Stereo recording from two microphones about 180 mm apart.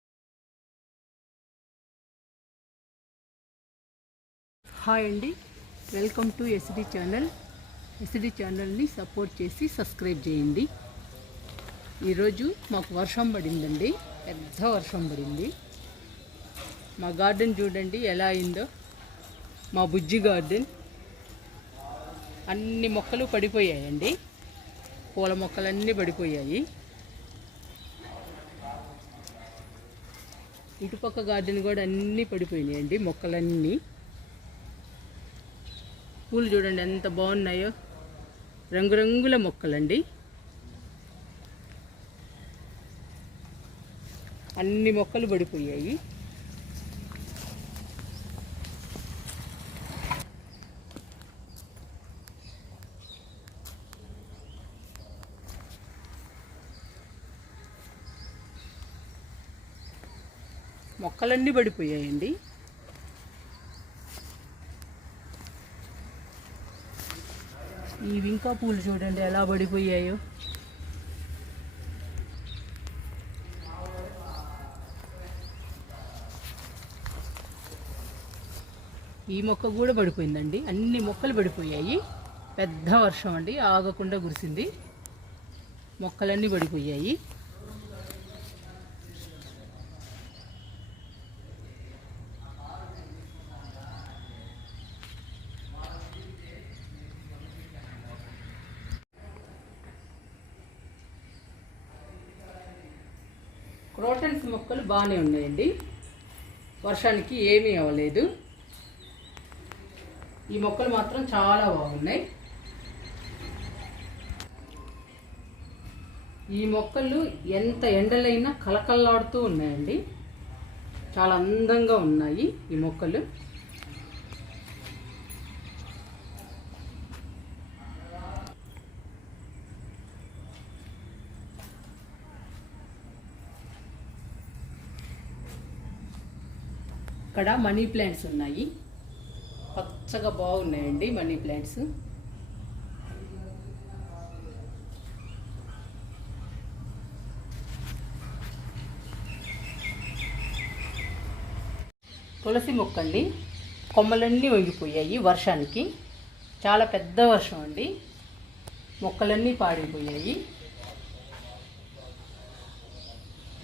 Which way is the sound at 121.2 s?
60° left (ahead or behind).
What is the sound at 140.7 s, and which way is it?
A woman's voice, 40° left (ahead or behind).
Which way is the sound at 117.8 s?
55° left (ahead or behind).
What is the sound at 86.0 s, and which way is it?
Speech, 65° right (ahead or behind).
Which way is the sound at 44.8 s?
45° left (ahead or behind).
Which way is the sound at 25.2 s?
45° left (ahead or behind).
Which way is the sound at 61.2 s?
35° right (ahead or behind).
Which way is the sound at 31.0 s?
55° left (ahead or behind).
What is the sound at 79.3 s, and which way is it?
Speech, 60° right (ahead or behind).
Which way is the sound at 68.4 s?
60° right (ahead or behind).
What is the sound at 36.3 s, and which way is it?
Speech, 45° left (ahead or behind).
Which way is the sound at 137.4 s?
40° left (ahead or behind).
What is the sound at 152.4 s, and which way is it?
A woman's voice, 10° left (ahead or behind).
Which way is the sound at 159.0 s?
15° left (ahead or behind).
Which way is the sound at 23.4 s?
40° left (ahead or behind).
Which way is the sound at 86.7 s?
55° right (ahead or behind).